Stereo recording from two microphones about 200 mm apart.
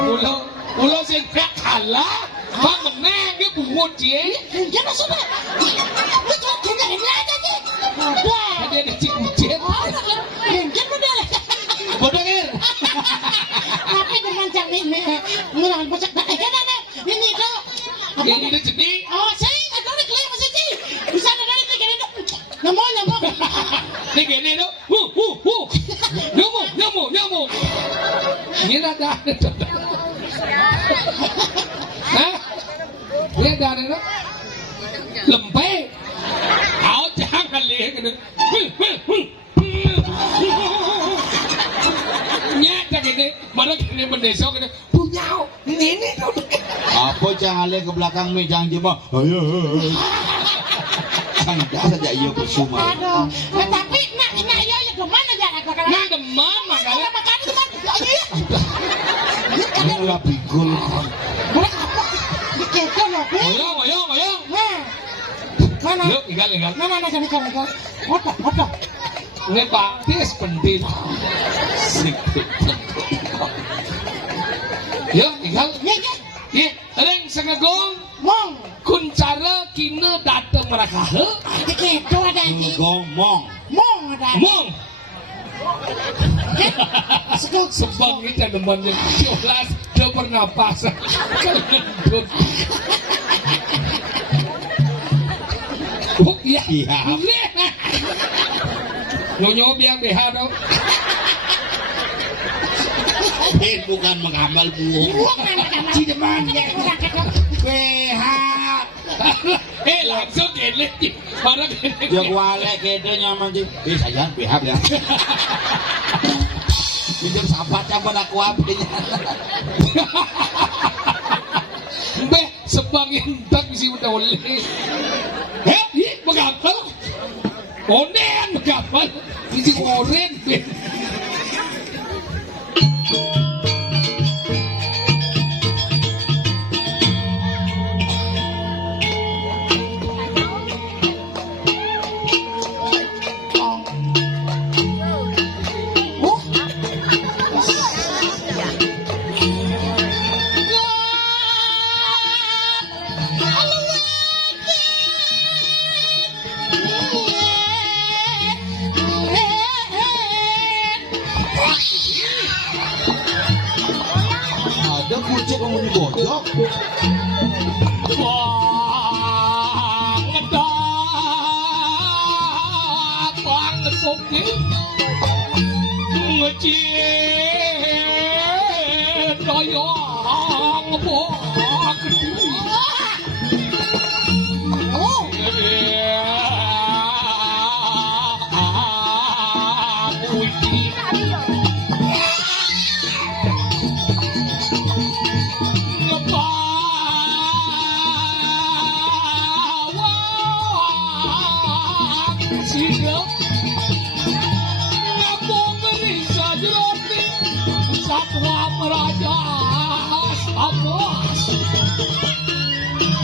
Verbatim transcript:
Ulo, ulo sing gak kalah. Kok menang dia bungut je? Ya maksudnya, lu cuma kena ini aja je. Udah. Dia ada cik ujet. Mungkin udah. Bodoh ngir. Tapi kemancang ini, mulai macam tak ada ada. Ini kalau ini dia jadi. Oh saya ada orang kelihatan masih je. Bisa ada dari tiga itu. Namo namo. Tiga ini tu. Hu hu hu. Namo namo namo. Ini ada ada. Hah? Dia dah ada tak? Lempeh. Kau jangan lihat ni. Nyata gini, mana gini mendesok gini. Punyau, ini ni tu. Apa jangan lihat ke belakang ni jangan jema. Ayo. Sangat saja ia bersuma. Tetapi nak nak ia yang mana jangan aku. Nak demam makanya. Makan tu kan. Ini lah pikul. Oyong, oyong, oyong. Mana? Yuk, tinggal, tinggal. Mana, mana, mana, mana. Apa, apa? Ini baptis penting. Yuk, tinggal. Ya, ya. Ya, reng sengegong. Mong. Kuncara kina datang mereka. Itu ada ni. Sengegong, mong. Mong ada. Mong. Sebab kita demannya kelas dia pernapasan kentut. Oh iya, boleh. Nyonya biang beha dong. Ini bukan mengambil buah. Ci deman ya. Beha. Eh langsung gele. Mana gele? Ya kualek gede nyaman sih. Eh saya beha ya. Minjem sahabat campur aku abdinya. Mbak sebangin tak mesti udah oleh. Eh, ini mengapal? Onen mengapal? Ini oren. Bojok wah ngedak banget soke ngecien doyong ngebok oh Satwa Raja Abbas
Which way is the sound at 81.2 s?
40° right (ahead or behind).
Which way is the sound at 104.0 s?
40° right (ahead or behind).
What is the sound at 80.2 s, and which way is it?
Music, 35° right (ahead or behind).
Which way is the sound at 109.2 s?
40° right (ahead or behind).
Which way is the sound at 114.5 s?
35° right (ahead or behind).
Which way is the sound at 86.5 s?
40° right (ahead or behind).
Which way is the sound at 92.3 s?
40° right (ahead or behind).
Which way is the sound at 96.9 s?
40° right (ahead or behind).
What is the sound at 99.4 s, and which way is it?
A man's voice, 40° right (ahead or behind).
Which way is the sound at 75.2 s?
20° right (ahead or behind).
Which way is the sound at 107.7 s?
40° right (ahead or behind).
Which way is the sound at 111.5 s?
30° right (ahead or behind).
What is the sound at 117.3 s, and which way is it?
Music, 20° right (ahead or behind).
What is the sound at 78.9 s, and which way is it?
Music, 20° right (ahead or behind).